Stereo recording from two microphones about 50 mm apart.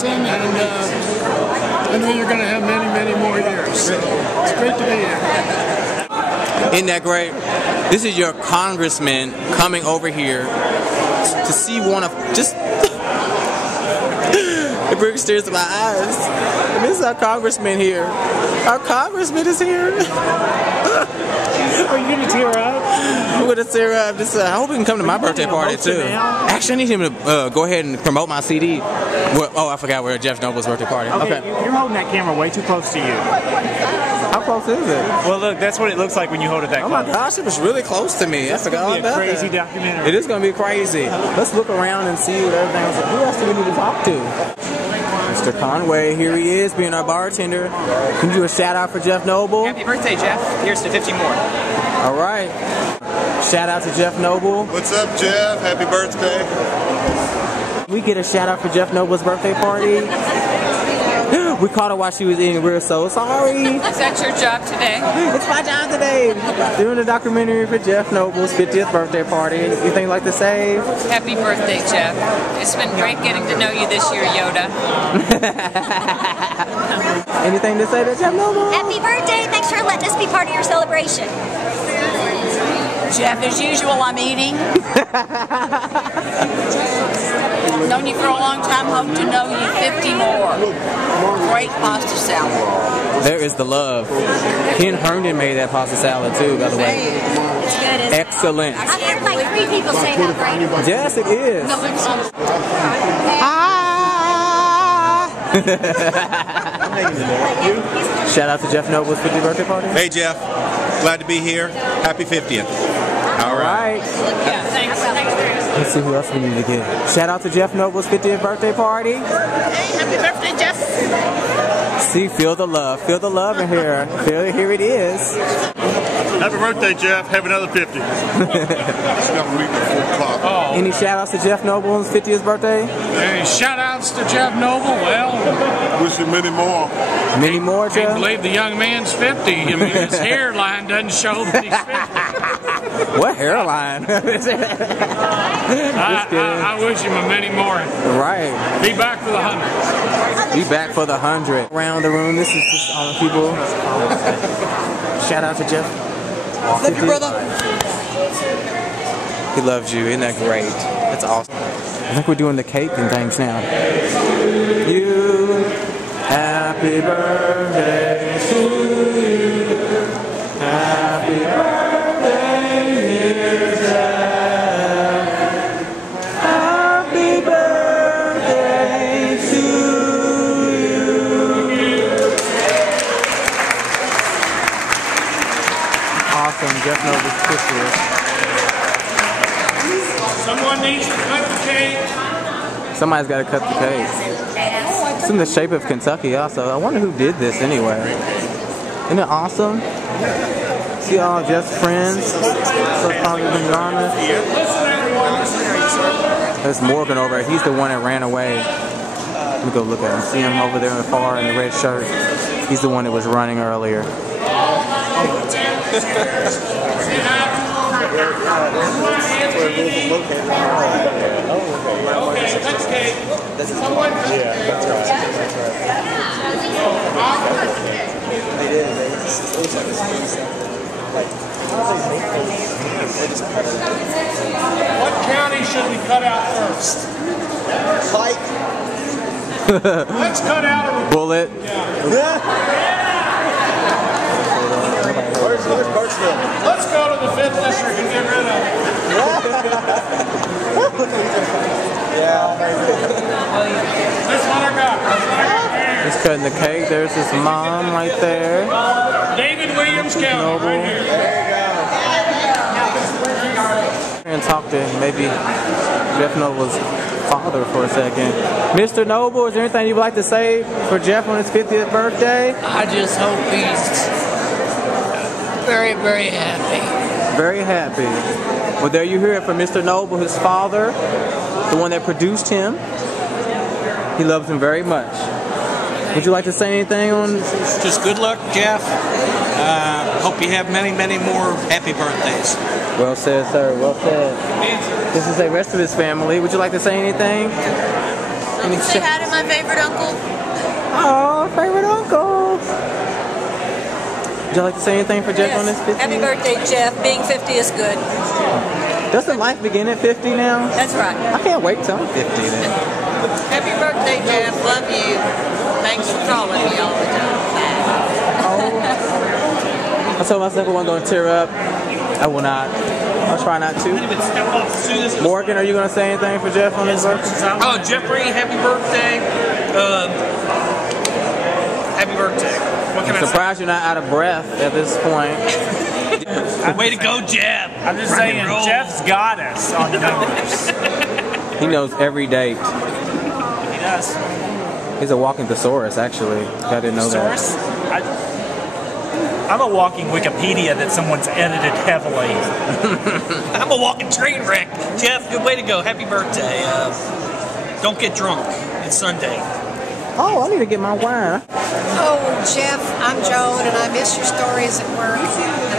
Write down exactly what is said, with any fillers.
And uh, I know you're going to have many, many more years. So it's great to be here. Isn't that great? This is your congressman coming over here to see one of just. It brings tears to my eyes. And this is our congressman here. Our congressman is here. Are you gonna tear up? I'm gonna tear up. This, uh, I hope he can come to my birthday party too. Actually, I need him to uh, go ahead and promote my C D. Well, oh, I forgot we're at Jeff Noble's birthday party. Okay, okay. You're holding that camera way too close to you. How close is it? Well, look, that's what it looks like when you hold it that close. Oh my gosh, it was really close to me. I forgot all about that. It's gonna be a crazy documentary. It is gonna be crazy. Let's look around and see what everything else. Who else do we need to talk to? Mister Conway, here he is, being our bartender. Can you do a shout out for Jeff Noble? Happy birthday, Jeff. Here's to fifty more. All right. Shout out to Jeff Noble. What's up, Jeff? Happy birthday. We get a shout out for Jeff Noble's birthday party. We caught her while she was eating. We're so sorry. Is that your job today? It's my job today. Doing a documentary for Jeff Noble's fiftieth birthday party. Anything you'd like to say? Happy birthday, Jeff. It's been great getting to know you this year, Yoda. Anything to say to Jeff Noble? Happy birthday. Thanks for letting us be part of your celebration. Jeff, as usual, I'm eating. Known you for a long time, hope to know you fifty more. Great pasta salad. There is the love. Ken Herndon made that pasta salad too, by the way. It's good, isn't it? Excellent. I've heard like three people say that, right? Yes, it is. Ah! Shout out to Jeff Noble's fiftieth birthday party. Hey, Jeff. Glad to be here. Happy fiftieth. All right. Yeah, thanks. Let's see who else we need to get. Shout out to Jeff Noble's fiftieth birthday party. Hey, happy birthday, Jeff. See, feel the love. Feel the love in here. Feel it. Here it is. Happy birthday, Jeff. Have another fifty. Oh. Any shout outs to Jeff Noble's fiftieth birthday? Any shout outs to Jeff Noble? Well, wish him many more. Many more, Jeff? I can't believe the young man's fifty. I mean, his hairline doesn't show that he's fifty. What hairline? I, I, I wish him a many more. Right. Be back for the hundred. Be back for the hundred. Around the room, this is just all the people. Shout out to Jeff. Love you, brother. He loves you. Isn't that great? That's awesome. I think we're doing the cake and things now. You, happy birthday to you. Happy birthday, dear Jeff. Happy birthday to you. Awesome. Jeff Noble's picture. Someone needs to cut the cake. Somebody's got to cut the cake. It's in the shape of Kentucky also. I wonder who did this anyway. Isn't it awesome? See all Jeff's friends. So positive and honest. There's Morgan over there. He's the one that ran away. Let me go look at him. See him over there in the far in the red shirt? He's the one that was running earlier. Someone. Yeah, that's right. That's right. They did. They just always have this like, how do they make those? They just cut it out. What county should we cut out first? Pike. Let's cut out a Bullet. Yeah. Where's Where's Parksville? Let's go to the fifth district and get rid of it. Yeah. This one I got. He's cutting the cake. There's his mom right there. David Williams County. Noble. Right here. There you go. And talk to maybe Jeff Noble's father for a second. Mister Noble, is there anything you would like to say for Jeff on his fiftieth birthday? I just hope he's very, very happy. Very happy. Well, there you hear it from Mister Noble, his father, the one that produced him. He loves him very much. Would you like to say anything on? Just good luck, Jeff. Uh, hope you have many, many more happy birthdays. Well said, sir. Well said. This is the rest of his family. Would you like to say anything? Any say hi to my favorite uncle. Oh, favorite uncle. Would you like to say anything for Jeff yes. on this fiftieth? Happy birthday, Jeff. Being fifty is good. Doesn't life begin at fifty now? That's right. I can't wait till I'm fifty then. Happy birthday, Jeff. Love you. Thanks for calling me all the time. Oh. I told myself I wasn't going to tear up. I will not. I'll try not to. Morgan, are you going to say anything for Jeff on his birthday? Oh, Jeffrey, happy birthday. Uh, happy birthday. What can I'm I surprised say? You're not out of breath at this point. Way to go, Jeff. I'm just saying, Jeff's got us on the numbers. He knows every date. He does. He's a walking thesaurus, actually. I didn't know thesaurus? that. I, I'm a walking Wikipedia that someone's edited heavily. I'm a walking train wreck. Jeff, good way to go. Happy birthday. Uh, don't get drunk. It's Sunday. Oh, I need to get my wine. Oh, Jeff, I'm Joan, and I miss your stories at work.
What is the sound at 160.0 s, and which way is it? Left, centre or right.
Speech, centre.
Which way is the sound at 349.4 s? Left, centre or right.
Centre.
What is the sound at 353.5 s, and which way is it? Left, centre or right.
Speech, centre.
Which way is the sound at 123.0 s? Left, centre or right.
Left.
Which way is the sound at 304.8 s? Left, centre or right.
Centre.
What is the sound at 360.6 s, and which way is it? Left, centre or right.
Speech, right.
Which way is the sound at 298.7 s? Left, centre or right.
Centre.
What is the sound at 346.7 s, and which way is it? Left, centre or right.
Speech, centre.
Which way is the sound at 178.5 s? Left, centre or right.
Centre.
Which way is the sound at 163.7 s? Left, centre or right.
Centre.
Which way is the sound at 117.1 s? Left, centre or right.
Left.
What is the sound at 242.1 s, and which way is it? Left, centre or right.
Speech, right.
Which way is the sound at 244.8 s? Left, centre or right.
Centre.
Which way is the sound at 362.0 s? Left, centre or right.
Centre.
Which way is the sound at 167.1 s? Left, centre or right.
Centre.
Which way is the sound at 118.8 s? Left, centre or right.
Left.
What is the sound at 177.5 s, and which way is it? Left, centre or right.
Choir, centre.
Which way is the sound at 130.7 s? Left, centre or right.
Left.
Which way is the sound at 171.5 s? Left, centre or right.
Centre.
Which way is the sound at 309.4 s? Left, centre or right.
Right.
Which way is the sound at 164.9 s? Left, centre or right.
Left.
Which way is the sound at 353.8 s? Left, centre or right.
Centre.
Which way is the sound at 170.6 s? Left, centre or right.
Centre.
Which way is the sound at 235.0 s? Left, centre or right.
Centre.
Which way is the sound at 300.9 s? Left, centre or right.
Centre.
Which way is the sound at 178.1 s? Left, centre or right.
Centre.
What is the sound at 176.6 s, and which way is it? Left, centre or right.
Music, centre.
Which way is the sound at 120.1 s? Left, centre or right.
Centre.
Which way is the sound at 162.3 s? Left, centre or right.
Left.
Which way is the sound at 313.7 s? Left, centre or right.
Centre.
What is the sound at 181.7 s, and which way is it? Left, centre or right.
Music, centre.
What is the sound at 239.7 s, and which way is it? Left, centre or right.
Speech, centre.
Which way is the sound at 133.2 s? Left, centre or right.
Centre.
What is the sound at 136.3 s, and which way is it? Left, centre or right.
A man's voice, right.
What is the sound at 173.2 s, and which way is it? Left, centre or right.
Chant, centre.